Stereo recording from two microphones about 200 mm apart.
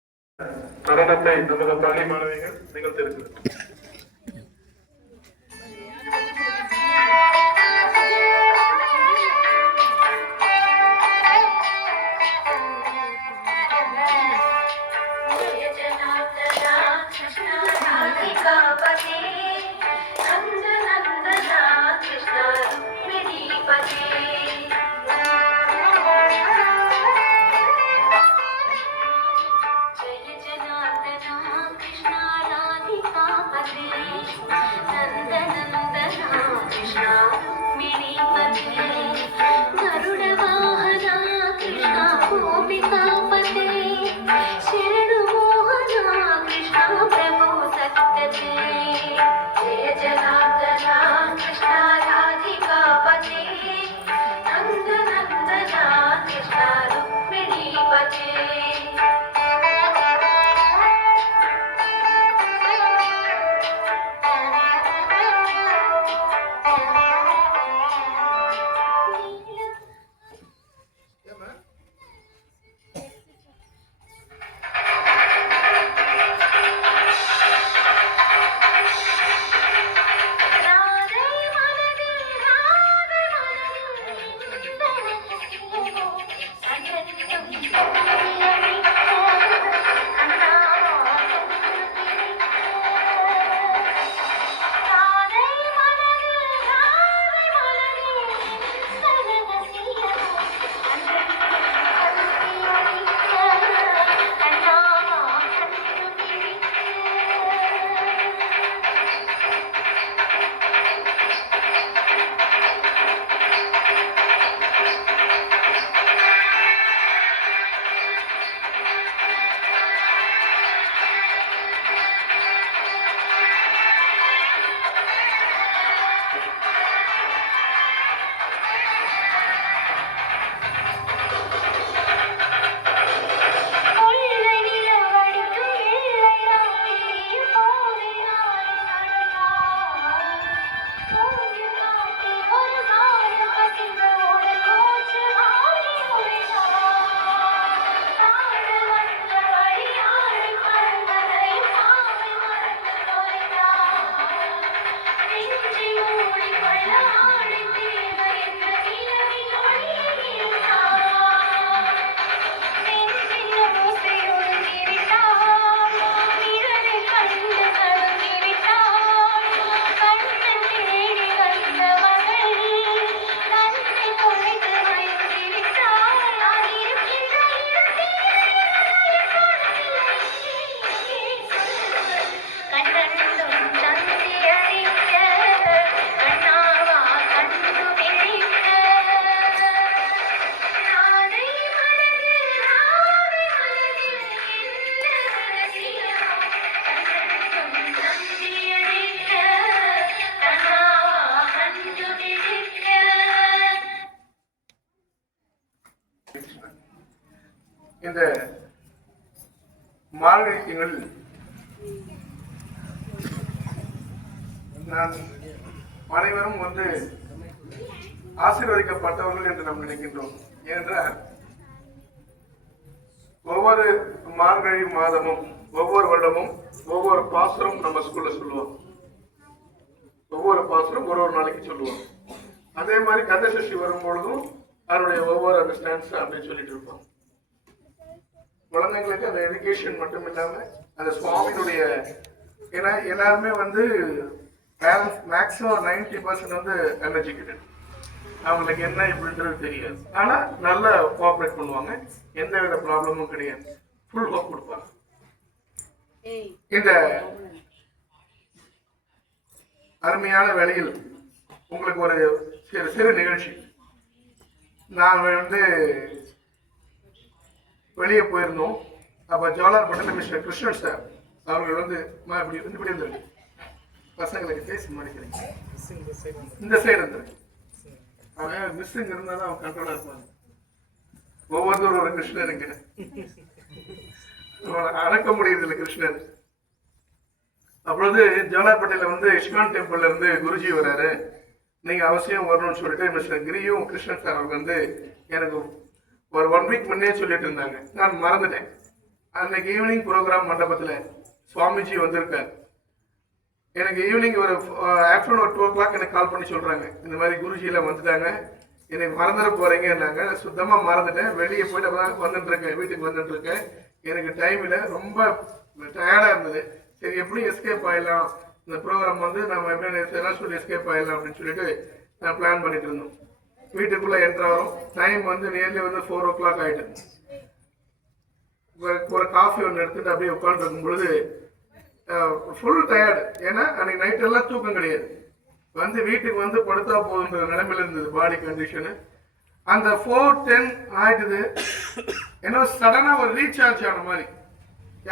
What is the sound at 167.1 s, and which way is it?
Music, 35° left (ahead or behind).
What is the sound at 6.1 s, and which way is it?
Music, 45° left (ahead or behind).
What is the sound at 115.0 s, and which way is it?
Music, 35° left (ahead or behind).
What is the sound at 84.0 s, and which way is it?
Music, 60° left (ahead or behind).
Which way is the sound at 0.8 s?
50° left (ahead or behind).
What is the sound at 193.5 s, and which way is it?
Music, 40° left (ahead or behind).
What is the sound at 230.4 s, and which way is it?
A man's voice, 15° left (ahead or behind).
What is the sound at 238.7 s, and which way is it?
A man's voice, 25° left (ahead or behind).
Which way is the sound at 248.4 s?
5° left (ahead or behind).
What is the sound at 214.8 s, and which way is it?
A man's voice, 15° left (ahead or behind).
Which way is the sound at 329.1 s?
Centre (ahead or behind).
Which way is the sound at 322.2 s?
Centre (ahead or behind).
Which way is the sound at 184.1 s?
35° left (ahead or behind).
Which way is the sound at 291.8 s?
10° left (ahead or behind).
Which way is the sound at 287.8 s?
Centre (ahead or behind).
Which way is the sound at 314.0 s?
Centre (ahead or behind).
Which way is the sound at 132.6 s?
35° left (ahead or behind).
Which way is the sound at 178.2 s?
35° left (ahead or behind).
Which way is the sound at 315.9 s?
5° right (ahead or behind).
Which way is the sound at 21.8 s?
40° left (ahead or behind).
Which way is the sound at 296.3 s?
5° left (ahead or behind).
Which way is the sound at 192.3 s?
40° left (ahead or behind).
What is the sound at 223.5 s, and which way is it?
A man's voice, 15° left (ahead or behind).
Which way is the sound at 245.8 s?
Centre (ahead or behind).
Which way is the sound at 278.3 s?
5° left (ahead or behind).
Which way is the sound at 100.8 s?
25° left (ahead or behind).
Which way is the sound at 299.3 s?
5° left (ahead or behind).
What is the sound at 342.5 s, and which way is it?
A man's voice, 5° left (ahead or behind).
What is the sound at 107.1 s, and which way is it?
Music, 35° left (ahead or behind).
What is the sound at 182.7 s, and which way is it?
Music, 35° left (ahead or behind).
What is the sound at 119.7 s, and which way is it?
Music, 30° left (ahead or behind).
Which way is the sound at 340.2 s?
Centre (ahead or behind).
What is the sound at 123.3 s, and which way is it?
Music, 30° left (ahead or behind).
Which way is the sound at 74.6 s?
45° left (ahead or behind).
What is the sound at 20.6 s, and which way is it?
Hands, 35° left (ahead or behind).